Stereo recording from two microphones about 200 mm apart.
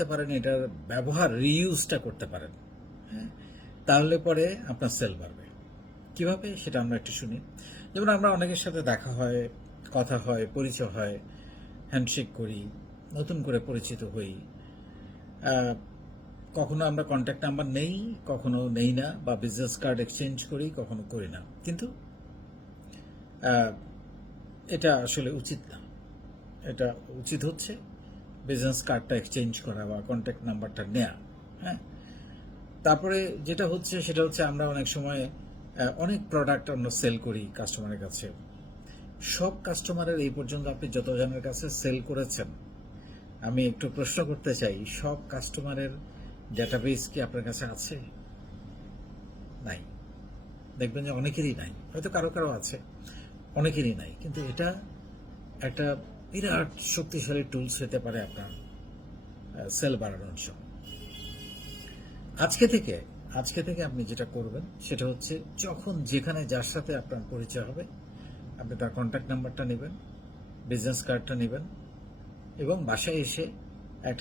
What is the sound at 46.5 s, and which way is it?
A man's voice, 10° right (ahead or behind).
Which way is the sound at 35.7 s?
10° right (ahead or behind).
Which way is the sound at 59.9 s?
45° right (ahead or behind).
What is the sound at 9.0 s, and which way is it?
A man's voice, 40° right (ahead or behind).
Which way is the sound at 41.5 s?
10° right (ahead or behind).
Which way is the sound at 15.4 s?
10° right (ahead or behind).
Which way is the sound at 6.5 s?
10° right (ahead or behind).